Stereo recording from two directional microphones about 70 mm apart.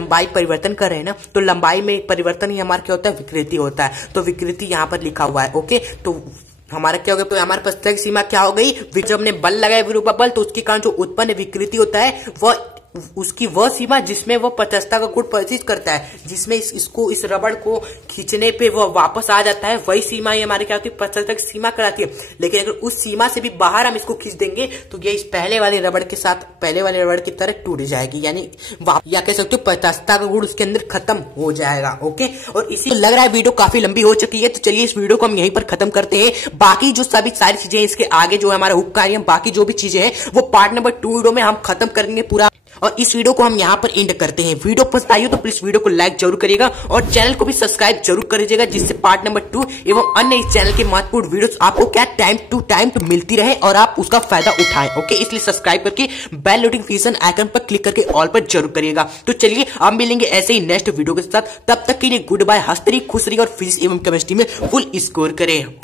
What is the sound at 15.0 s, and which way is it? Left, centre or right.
A woman's voice, left.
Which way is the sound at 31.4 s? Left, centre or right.
Left.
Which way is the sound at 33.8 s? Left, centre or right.
Left.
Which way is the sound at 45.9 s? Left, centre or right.
Centre.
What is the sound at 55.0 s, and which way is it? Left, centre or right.
Speech, centre.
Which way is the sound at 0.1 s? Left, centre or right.
Left.